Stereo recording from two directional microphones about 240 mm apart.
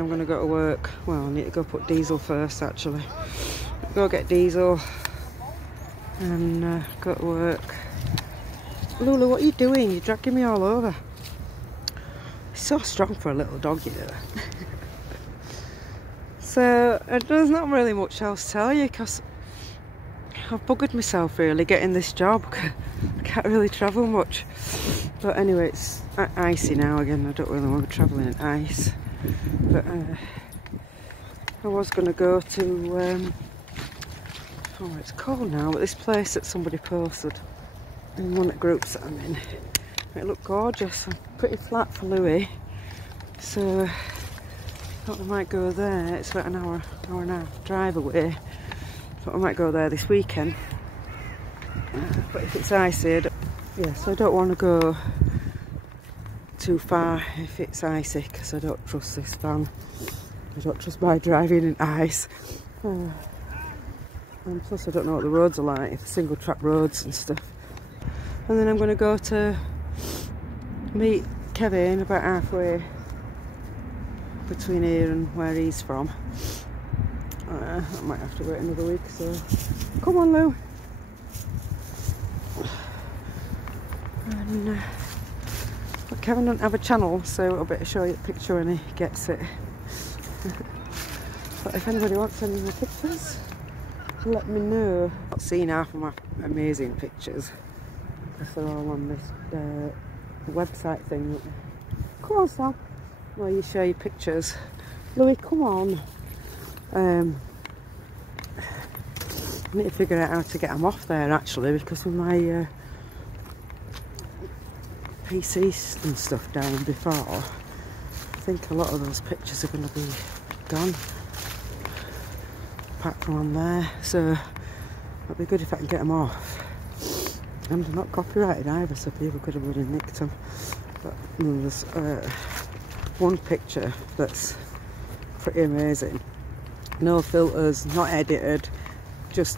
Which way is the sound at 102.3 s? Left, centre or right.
Centre.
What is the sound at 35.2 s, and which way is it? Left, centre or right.
Speech, centre.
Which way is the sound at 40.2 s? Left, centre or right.
Centre.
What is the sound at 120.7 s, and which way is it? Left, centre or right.
Speech, centre.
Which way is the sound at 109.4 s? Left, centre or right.
Centre.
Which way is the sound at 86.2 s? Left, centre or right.
Centre.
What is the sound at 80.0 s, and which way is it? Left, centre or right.
Speech, centre.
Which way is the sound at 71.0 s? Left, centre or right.
Centre.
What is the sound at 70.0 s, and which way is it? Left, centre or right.
Vehicle, centre.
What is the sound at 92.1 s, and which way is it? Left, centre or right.
Speech, centre.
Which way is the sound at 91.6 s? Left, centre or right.
Centre.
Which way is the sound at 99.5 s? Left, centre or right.
Centre.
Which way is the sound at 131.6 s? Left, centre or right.
Centre.